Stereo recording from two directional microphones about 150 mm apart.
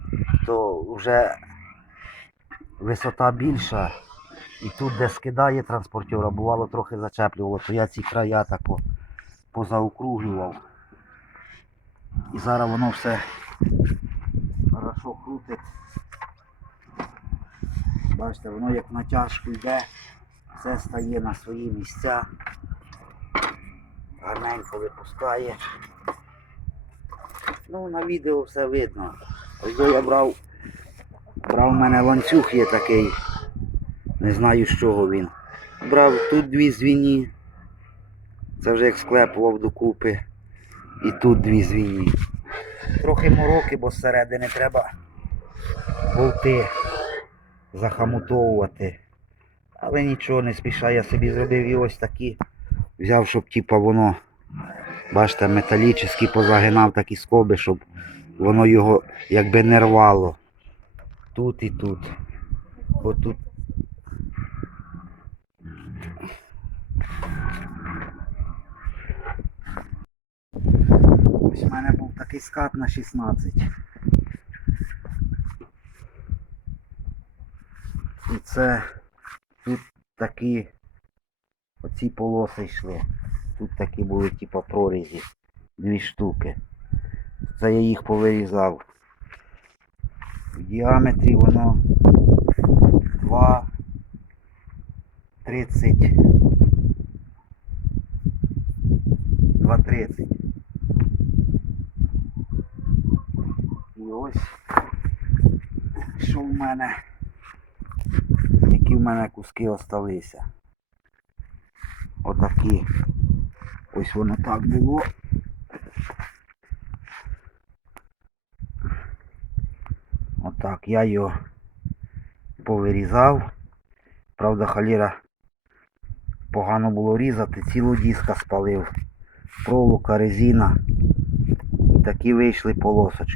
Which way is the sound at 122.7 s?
Centre (ahead or behind).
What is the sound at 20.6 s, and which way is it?
Speech, 35° right (ahead or behind).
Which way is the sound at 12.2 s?
Centre (ahead or behind).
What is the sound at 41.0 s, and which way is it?
Speech, 55° right (ahead or behind).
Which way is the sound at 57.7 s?
45° right (ahead or behind).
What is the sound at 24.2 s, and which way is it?
Speech, 40° right (ahead or behind).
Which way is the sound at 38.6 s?
85° right.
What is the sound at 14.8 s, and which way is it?
Speech, 25° right (ahead or behind).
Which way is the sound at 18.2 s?
35° right (ahead or behind).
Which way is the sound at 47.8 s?
75° right (ahead or behind).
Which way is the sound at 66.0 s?
90° right.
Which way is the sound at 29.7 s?
30° right (ahead or behind).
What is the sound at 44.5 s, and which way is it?
A man's voice, 85° right.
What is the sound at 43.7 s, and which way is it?
Speech, 90° right.